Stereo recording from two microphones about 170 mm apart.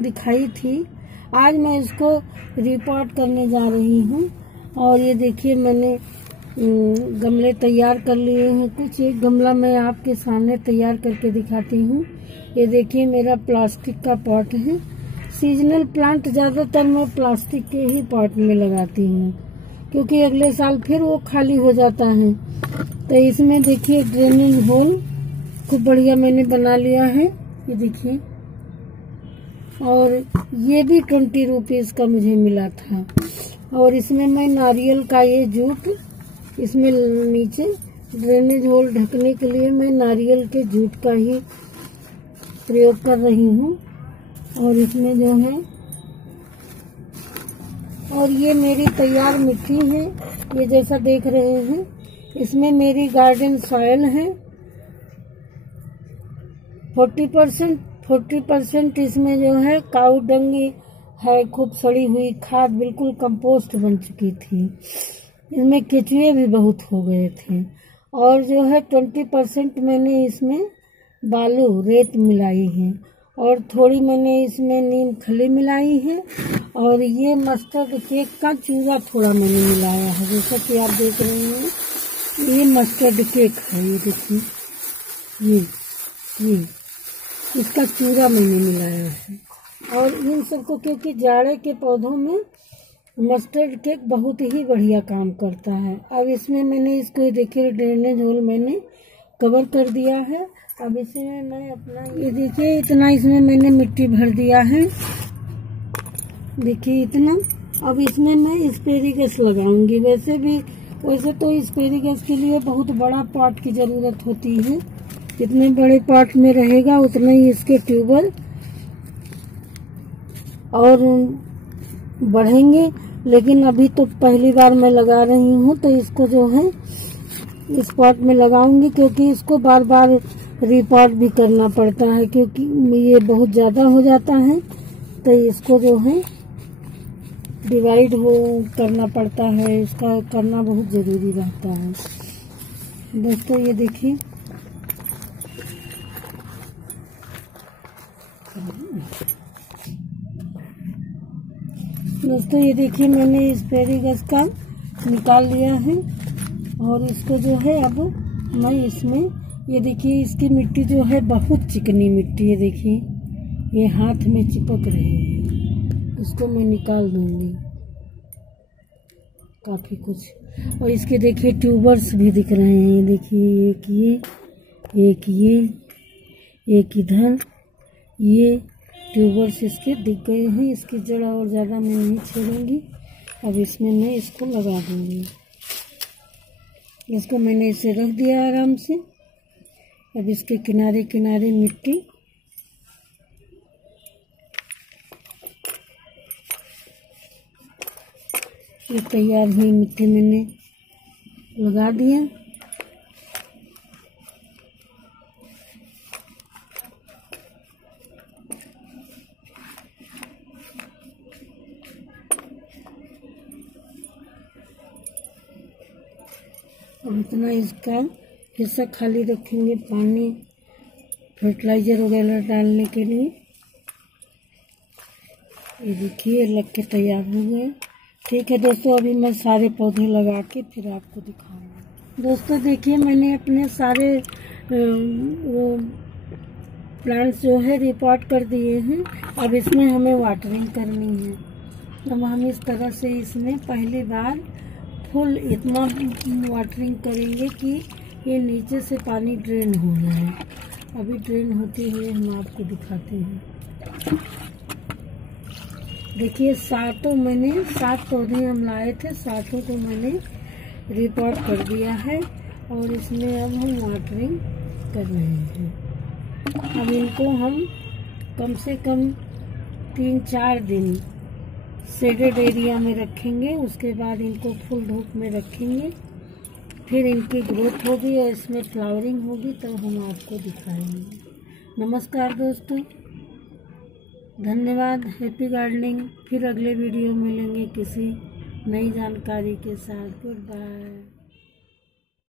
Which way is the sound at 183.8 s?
50° right (ahead or behind).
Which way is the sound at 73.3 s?
55° right (ahead or behind).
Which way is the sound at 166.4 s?
65° right (ahead or behind).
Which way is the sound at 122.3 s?
55° right (ahead or behind).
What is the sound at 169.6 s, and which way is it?
A woman's voice, 60° right (ahead or behind).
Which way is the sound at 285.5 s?
90° right.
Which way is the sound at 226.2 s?
65° right (ahead or behind).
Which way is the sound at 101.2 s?
40° right (ahead or behind).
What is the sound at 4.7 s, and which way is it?
Speech, 50° right (ahead or behind).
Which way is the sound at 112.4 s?
60° right (ahead or behind).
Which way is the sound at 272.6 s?
80° right.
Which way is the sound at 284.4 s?
65° right (ahead or behind).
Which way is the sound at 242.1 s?
60° right (ahead or behind).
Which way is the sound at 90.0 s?
50° right (ahead or behind).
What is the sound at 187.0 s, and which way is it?
Speech, 65° right (ahead or behind).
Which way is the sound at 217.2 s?
60° right (ahead or behind).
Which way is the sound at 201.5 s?
55° right (ahead or behind).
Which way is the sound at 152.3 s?
55° right (ahead or behind).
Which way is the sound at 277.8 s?
55° right (ahead or behind).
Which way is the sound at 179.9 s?
50° right (ahead or behind).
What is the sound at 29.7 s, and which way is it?
Speech, 60° right (ahead or behind).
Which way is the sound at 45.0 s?
55° right (ahead or behind).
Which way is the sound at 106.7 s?
50° right (ahead or behind).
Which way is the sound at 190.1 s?
65° right (ahead or behind).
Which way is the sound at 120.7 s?
55° right (ahead or behind).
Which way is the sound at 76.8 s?
55° right (ahead or behind).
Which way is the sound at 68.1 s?
55° right (ahead or behind).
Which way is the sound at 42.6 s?
55° right (ahead or behind).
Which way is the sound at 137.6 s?
45° right (ahead or behind).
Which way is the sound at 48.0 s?
60° right (ahead or behind).